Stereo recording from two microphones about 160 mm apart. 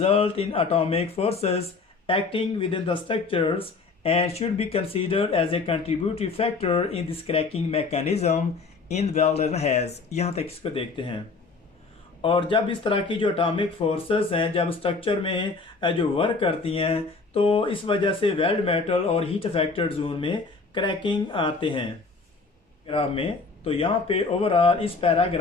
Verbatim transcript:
result in atomic forces acting within the structures and should be considered as a contributory factor in this cracking mechanism in Weldon has। यहाँ तक इसको देखते हैं। और जब इस तरह की जो एटॉमिक फोर्सेस हैं जब स्ट्रक्चर में जो वर्क करती हैं तो इस वजह से वेल्ड मेटल और हीट अफेक्टेड जोन में क्रैकिंग आते हैं। में तो यहाँ पे ओवरऑल इस पैराग्राफ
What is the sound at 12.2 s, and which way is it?
Speech, 35° left (ahead or behind).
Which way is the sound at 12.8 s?
30° left (ahead or behind).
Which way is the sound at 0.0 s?
35° left (ahead or behind).